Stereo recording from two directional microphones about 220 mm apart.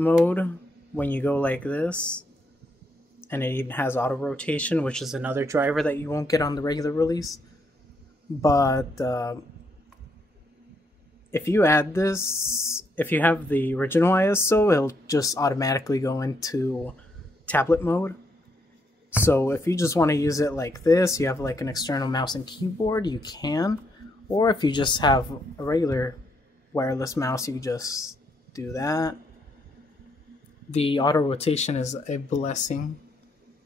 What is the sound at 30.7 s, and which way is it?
Speech, 25° left (ahead or behind).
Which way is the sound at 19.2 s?
10° left (ahead or behind).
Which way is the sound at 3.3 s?
10° left (ahead or behind).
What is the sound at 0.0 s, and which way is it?
Speech, 10° left (ahead or behind).